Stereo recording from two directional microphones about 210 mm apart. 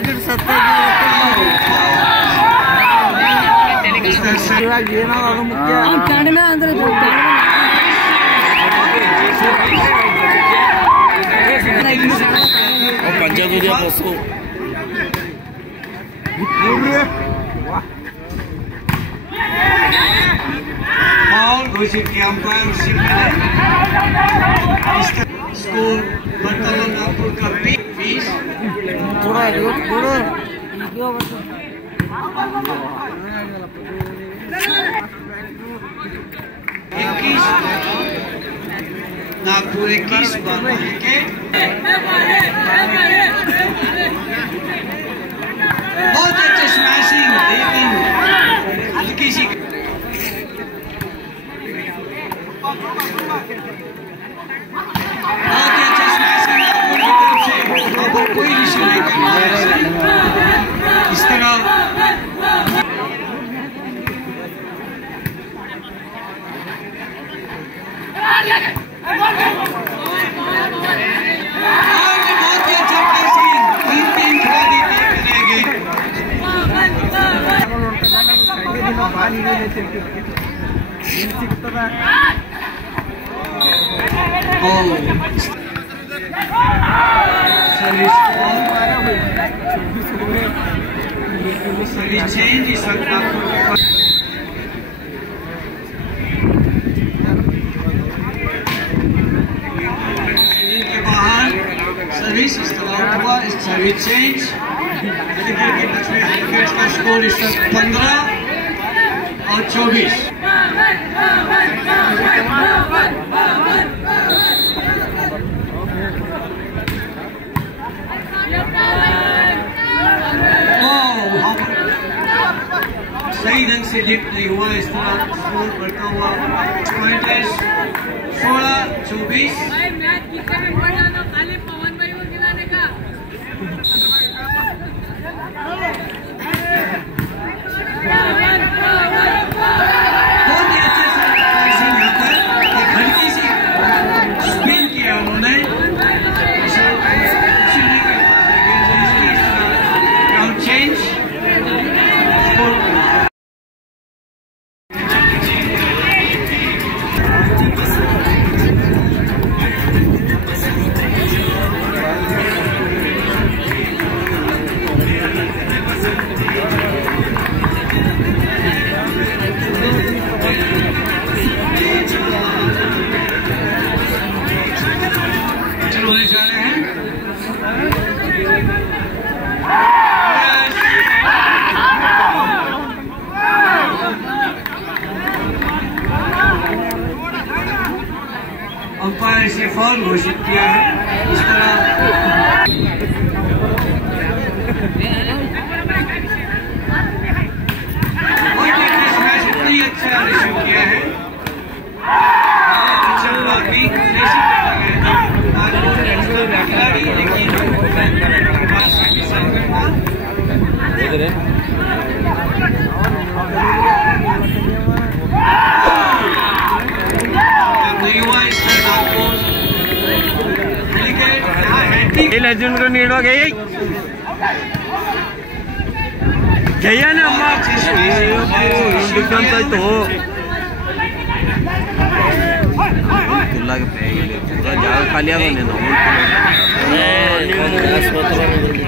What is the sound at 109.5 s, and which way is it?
Speech, 40° right (ahead or behind).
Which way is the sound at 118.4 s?
20° left (ahead or behind).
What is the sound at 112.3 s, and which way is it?
Speech, 20° left (ahead or behind).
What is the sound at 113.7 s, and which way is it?
Crowd, 20° left (ahead or behind).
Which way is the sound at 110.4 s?
20° left (ahead or behind).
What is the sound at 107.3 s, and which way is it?
Speech, 35° right (ahead or behind).